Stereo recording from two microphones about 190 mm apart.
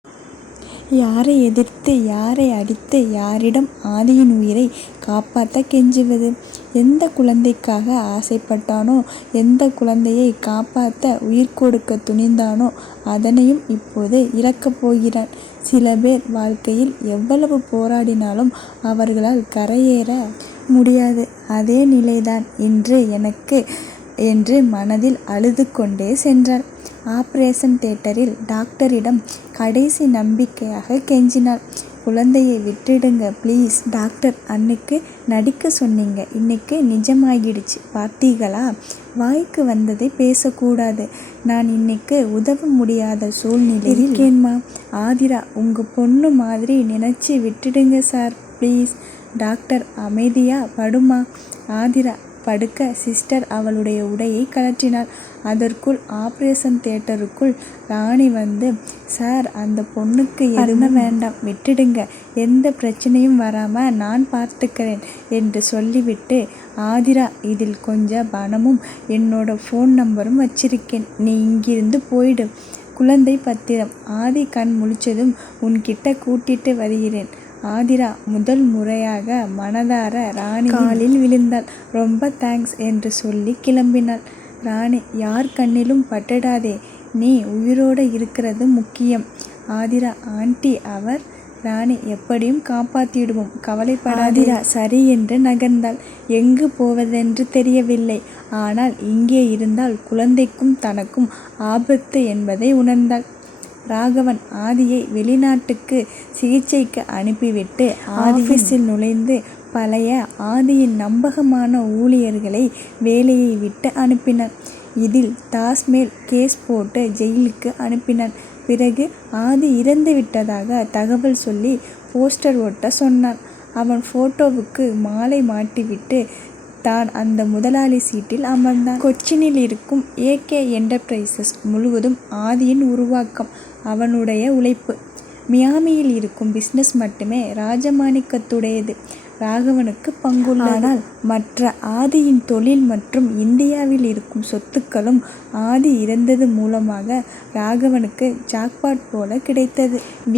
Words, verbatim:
யாரை எதிர்த்து, யாரை அடித்து, யாரிடம் ஆதியின் உயிரை காப்பாற்ற கெஞ்சுவது? எந்த குழந்தைக்காக ஆசைப்பட்டானோ, எந்த குழந்தையை காப்பாற்ற உயிர் கொடுக்க துணிந்தானோ அதனையும் இப்போது இழக்கப் போகிறான். சில பேர் வாழ்க்கையில் எவ்வளவு போராடினாலும் அவர்களால் கரையேற முடியாது. அதே நிலைதான் இன்று எனக்கு என்று மனதில் அழுது கொண்டே சென்றாள். ஆபரேஷன் தியேட்டரில் டாக்டரிடம் கடைசி நம்பிக்கையாக கெஞ்சினாள். குழந்தையை விட்டுடுங்க ப்ளீஸ் டாக்டர். அன்னைக்கு நடிக்க சொன்னீங்க, இன்னைக்கு நிஜமாகிடுச்சு பார்த்தீங்களா? வாய்க்கு வந்ததை பேசக்கூடாது. நான் இன்னைக்கு உதவ முடியாத சூழ்நிலை இருக்கேன்மா. ஆதிரா உங்க பொண்ணு மாதிரி நினைச்சு விட்டுடுங்க சார் ப்ளீஸ். டாக்டர் அமைதியா படுமா. ஆதிரா படுக்க சிஸ்டர் அவளுடைய உடையை கழற்றினாள். அதற்குள் ஆபரேஷன் தியேட்டருக்குள் ராணி வந்து, சார் அந்த பொண்ணுக்கு எதுவும் வேண்டாம் விட்டுடுங்க, எந்த பிரச்சனையும் வராமல் நான் பார்த்துக்கிறேன் என்று சொல்லிவிட்டு, ஆதிரா இதில் கொஞ்சம் பணமும் என்னோட ஃபோன் நம்பரும் வச்சிருக்கேன், நீ இங்கிருந்து போயிடு. குழந்தை பத்திரம். ஆதி கண் முழிச்சதும் உன்கிட்ட கூட்டிட்டு வருகிறேன். ஆதிரா முதல் முறையாக மனதார ராணி காலில் விழுந்தாள். ரொம்ப தேங்க்ஸ் என்று சொல்லி கிளம்பினாள். ராணி, யார் கண்ணிலும் பட்டுடாதே, நீ உயிரோடு இருக்கிறது முக்கியம். ஆதிரா, ஆண்டி அவர் ராணி எப்படியும் காப்பாற்றிடுவோம், கவலைப்படாதிரா. சரி என்று நகர்ந்தாள். எங்கு போவதென்று தெரியவில்லை. ஆனால் இங்கே இருந்தால் குழந்தைக்கும் தனக்கும் ஆபத்து என்பதை உணர்ந்தாள். ராகவன் ஆதியை வெளிநாட்டுக்கு சிகிச்சைக்கு அனுப்பிவிட்டு ஆபீஸில் நுழைந்து பழைய ஆதியின் நம்பகமான ஊழியர்களை வேலையை விட்டு அனுப்பினான். இதில் தாஸ் மேல் கேஸ் போட்டு ஜெயிலுக்கு அனுப்பினான். பிறகு ஆதி இறந்து விட்டதாக தகவல் சொல்லி போஸ்டர் ஒட்ட சொன்னான். அவன் போட்டோவுக்கு மாலை மாட்டிவிட்டு தான் அந்த முதலாளி சீட்டில் அமர்ந்தான். கொச்சினில் இருக்கும் ஏகே என்டர்பிரைசஸ் முழுவதும் ஆதியின் உருவாக்கம், அவனுடைய உழைப்பு. மியாமியில் இருக்கும் பிஸ்னஸ் மட்டுமே ராஜமாணிக்கத்துடையது. ராகவனுக்கு பங்குள்ளது. ஆனால் மற்ற ஆதியின் தொழில் மற்றும் இந்தியாவில் இருக்கும் சொத்துக்களும் ஆதி இறந்தது மூலமாக ராகவனுக்கு ஜாக்பாட் போல கிடைத்தது.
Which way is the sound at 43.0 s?
10° left (ahead or behind).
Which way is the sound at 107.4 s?
10° left (ahead or behind).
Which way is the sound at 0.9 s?
30° left (ahead or behind).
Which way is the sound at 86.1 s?
10° left (ahead or behind).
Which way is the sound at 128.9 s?
5° left (ahead or behind).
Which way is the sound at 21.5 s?
15° left (ahead or behind).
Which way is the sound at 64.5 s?
5° left (ahead or behind).